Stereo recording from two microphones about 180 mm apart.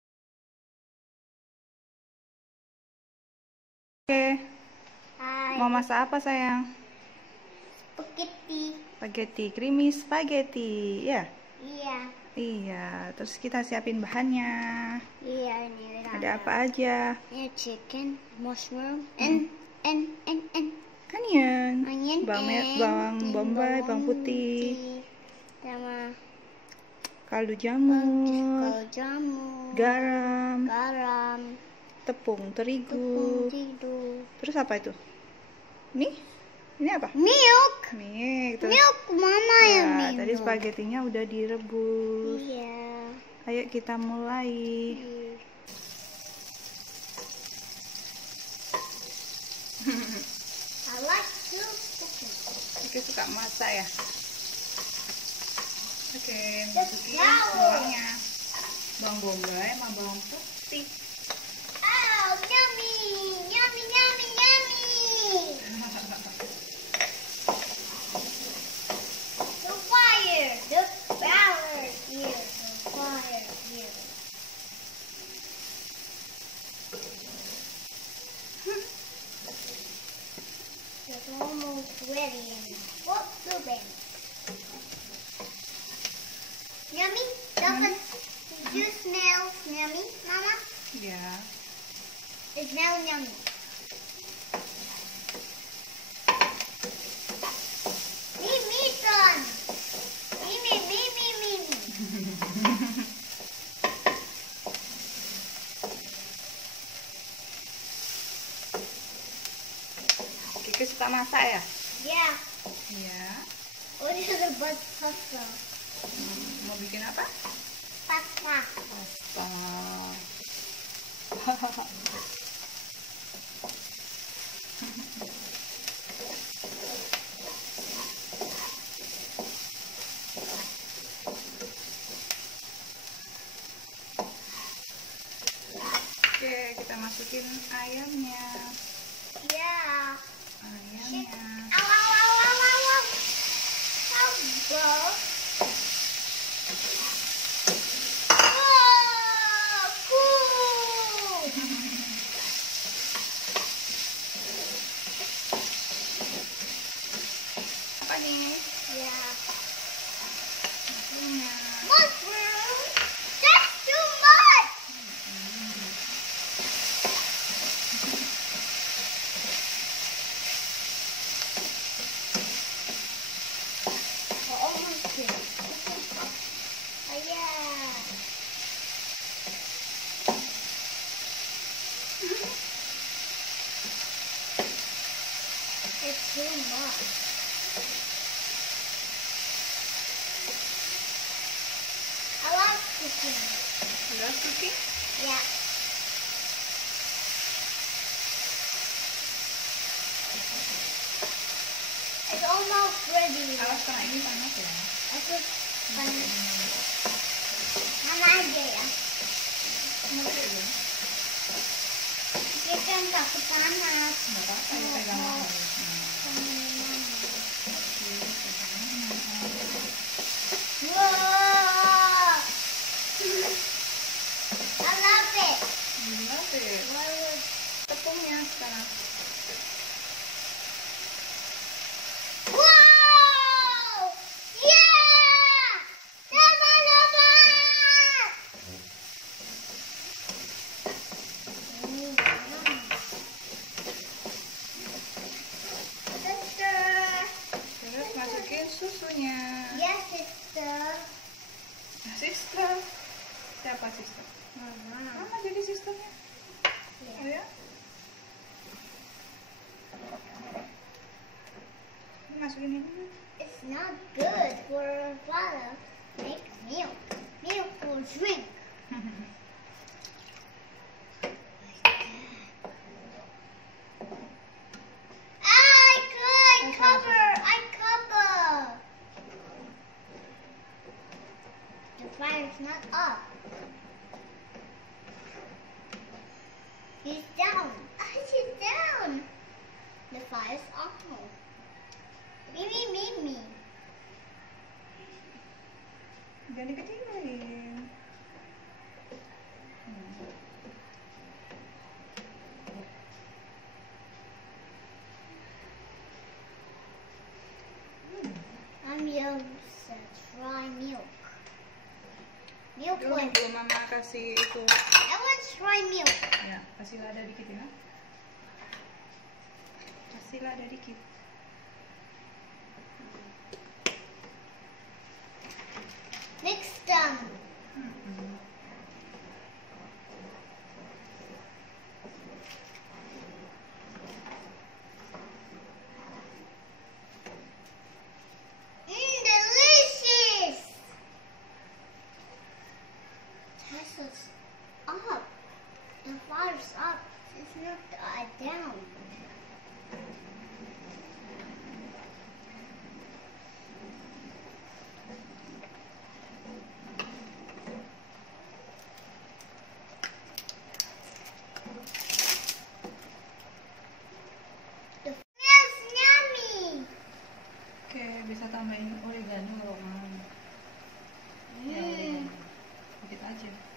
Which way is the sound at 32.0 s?
5° right (ahead or behind).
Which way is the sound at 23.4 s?
10° right (ahead or behind).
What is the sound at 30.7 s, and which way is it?
A child's voice, 50° left (ahead or behind).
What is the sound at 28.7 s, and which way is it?
A child's voice, 50° left (ahead or behind).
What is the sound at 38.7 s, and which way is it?
A child's voice, 55° left (ahead or behind).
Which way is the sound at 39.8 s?
Centre (ahead or behind).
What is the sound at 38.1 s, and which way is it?
Music, centre (ahead or behind).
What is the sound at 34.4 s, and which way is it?
Music, 5° right (ahead or behind).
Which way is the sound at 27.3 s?
5° right (ahead or behind).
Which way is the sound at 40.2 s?
5° left (ahead or behind).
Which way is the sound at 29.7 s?
5° right (ahead or behind).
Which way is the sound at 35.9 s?
5° right (ahead or behind).